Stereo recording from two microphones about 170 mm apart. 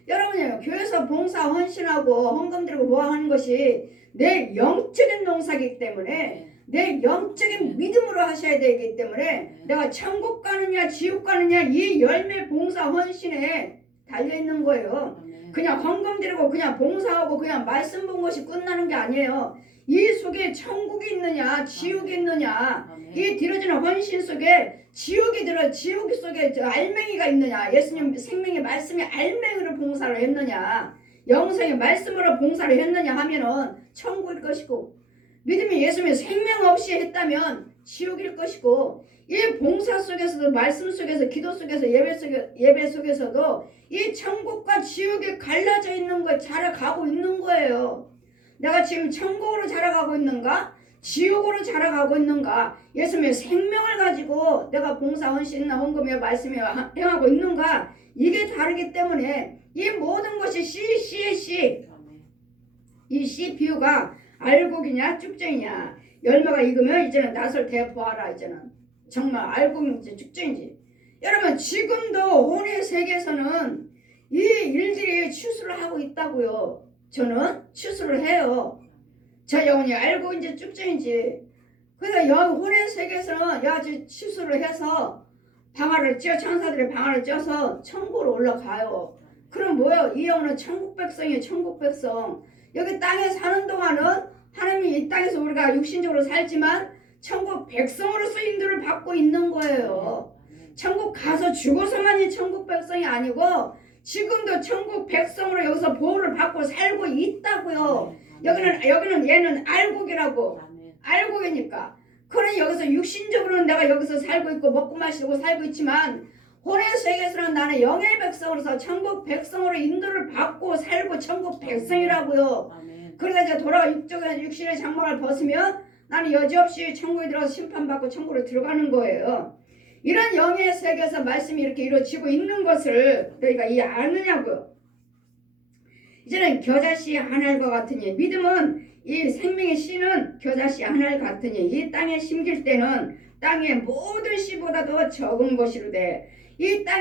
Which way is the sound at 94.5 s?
55° left (ahead or behind).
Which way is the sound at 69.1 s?
55° left (ahead or behind).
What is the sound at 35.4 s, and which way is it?
A woman's voice, 55° left (ahead or behind).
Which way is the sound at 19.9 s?
50° left (ahead or behind).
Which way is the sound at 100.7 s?
55° left (ahead or behind).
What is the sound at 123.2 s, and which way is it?
A woman's voice, 55° left (ahead or behind).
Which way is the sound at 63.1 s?
55° left (ahead or behind).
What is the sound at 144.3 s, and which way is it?
A woman's voice, 50° left (ahead or behind).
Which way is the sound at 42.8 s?
55° left (ahead or behind).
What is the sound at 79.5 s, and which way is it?
A woman's voice, 55° left (ahead or behind).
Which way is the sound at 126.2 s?
55° left (ahead or behind).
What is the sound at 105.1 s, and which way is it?
A woman's voice, 55° left (ahead or behind).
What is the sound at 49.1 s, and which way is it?
Speech, 55° left (ahead or behind).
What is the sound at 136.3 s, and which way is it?
A woman's voice, 55° left (ahead or behind).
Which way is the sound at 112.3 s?
55° left (ahead or behind).